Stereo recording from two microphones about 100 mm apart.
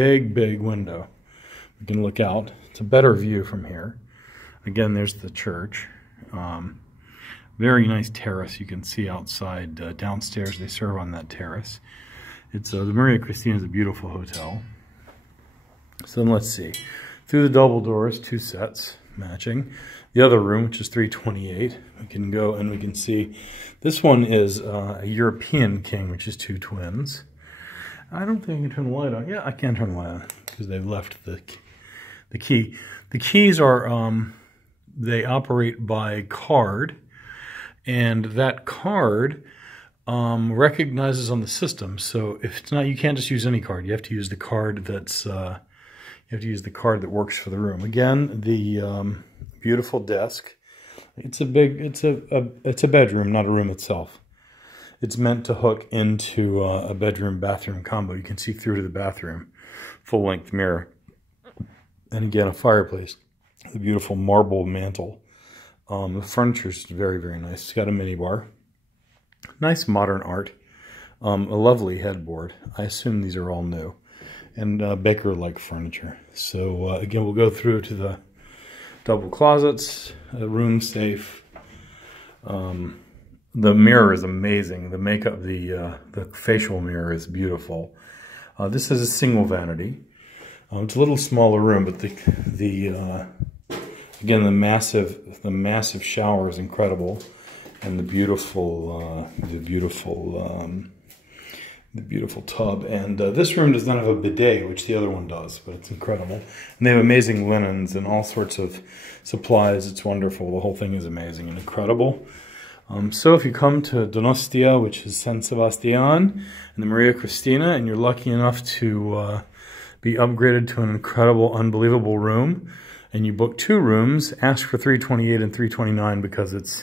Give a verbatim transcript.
Big, big window. We can look out. It's a better view from here. Again, there's the church. Um, very nice terrace you can see outside uh, downstairs. They serve on that terrace. It's uh, the Maria Cristina is a beautiful hotel. So then let's see. Through the double doors, two sets matching. The other room, which is three twenty-eight, we can go and we can see this one is uh, a European king, which is two twins. I don't think I can turn the light on. Yeah, I can turn the light on because they've left the the key. The keys are um, they operate by card, and that card um, recognizes on the system. So if it's not, you can't just use any card. You have to use the card that's uh, you have to use the card that works for the room. Again, the um, beautiful desk. It's a big. It's a, a it's a bedroom, not a room itself. It's meant to hook into uh, a bedroom-bathroom combo. You can see through to the bathroom. Full-length mirror. And again, a fireplace. The beautiful marble mantle. Um, the furniture is very, very nice. It's got a minibar. Nice modern art. Um, a lovely headboard. I assume these are all new. And uh, Baker-like furniture. So uh, again, we'll go through to the double closets, a room safe. Um... The mirror is amazing. The makeup, the uh, the facial mirror is beautiful. Uh, this is a single vanity. Uh, it's a little smaller room, but the the uh, again the massive the massive shower is incredible, and the beautiful uh, the beautiful um, the beautiful tub. And uh, this room does not have a bidet, which the other one does, but it's incredible. And they have amazing linens and all sorts of supplies. It's wonderful. The whole thing is amazing and incredible. Um, so if you come to Donostia, which is San Sebastian, and the Maria Cristina, and you're lucky enough to uh, be upgraded to an incredible, unbelievable room, and you book two rooms, ask for three twenty-eight and three twenty-nine because it's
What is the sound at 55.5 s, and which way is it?
Speech, 60° left (ahead or behind).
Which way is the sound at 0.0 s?
60° left (ahead or behind).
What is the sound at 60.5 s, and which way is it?
Speech, 25° left (ahead or behind).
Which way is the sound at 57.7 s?
30° left (ahead or behind).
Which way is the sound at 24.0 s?
90° left.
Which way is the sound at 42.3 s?
5° left (ahead or behind).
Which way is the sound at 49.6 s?
35° left (ahead or behind).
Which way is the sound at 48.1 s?
55° left (ahead or behind).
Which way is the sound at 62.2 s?
40° left (ahead or behind).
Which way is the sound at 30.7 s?
90° left.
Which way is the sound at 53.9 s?
90° left.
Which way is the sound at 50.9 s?
80° left.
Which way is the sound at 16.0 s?
40° left (ahead or behind).